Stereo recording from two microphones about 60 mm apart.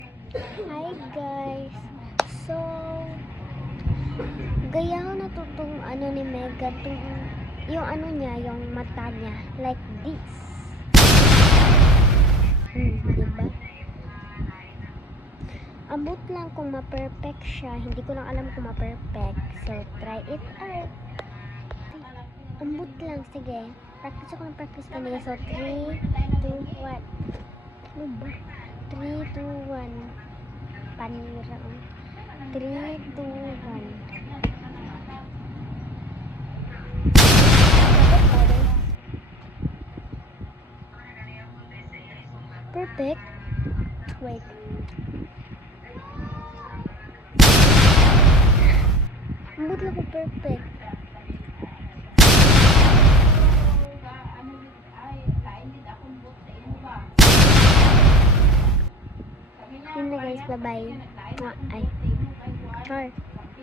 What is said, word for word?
Hi guys. So, gaya ko na to tong ano ni Mega, tong, yung ano niya, yung mata niya, like this. Hmm, diba? Abot lang kung ma-perfect siya. Hindi ko lang alam kung ma-perfect. So, try it out. Ambot lang, sige. Practice ako ng practice kanina. So, three, two, one. Ano ba? three, two, one. Panira. three, two, one. Perfect. Wait. Ambot lang ko perfect. Yun na guys, bye bye. Ay, char.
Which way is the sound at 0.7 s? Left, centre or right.
Centre.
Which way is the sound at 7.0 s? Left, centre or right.
Right.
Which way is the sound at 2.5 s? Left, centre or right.
Right.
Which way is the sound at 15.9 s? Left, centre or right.
Centre.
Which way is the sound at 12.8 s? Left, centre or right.
Centre.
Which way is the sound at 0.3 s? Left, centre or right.
Centre.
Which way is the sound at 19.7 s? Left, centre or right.
Centre.